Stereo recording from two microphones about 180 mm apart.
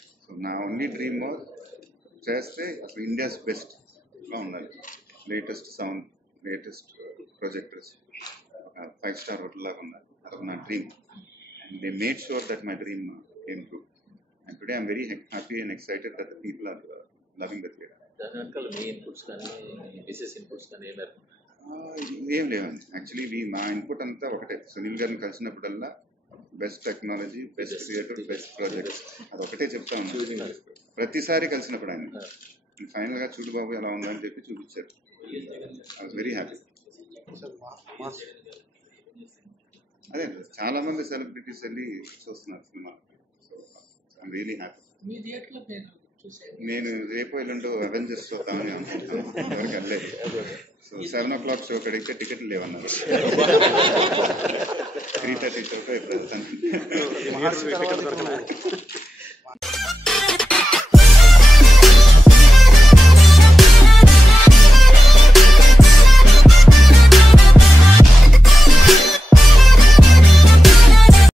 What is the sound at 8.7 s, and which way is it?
A man's voice, 55° right (ahead or behind).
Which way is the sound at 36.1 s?
60° right (ahead or behind).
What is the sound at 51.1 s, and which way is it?
Speech, 60° right (ahead or behind).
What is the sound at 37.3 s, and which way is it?
Speech, 15° right (ahead or behind).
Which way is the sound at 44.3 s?
60° right (ahead or behind).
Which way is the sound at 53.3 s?
30° right (ahead or behind).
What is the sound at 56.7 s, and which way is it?
A man's voice, 60° right (ahead or behind).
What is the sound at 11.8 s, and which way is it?
A man's voice, 55° right (ahead or behind).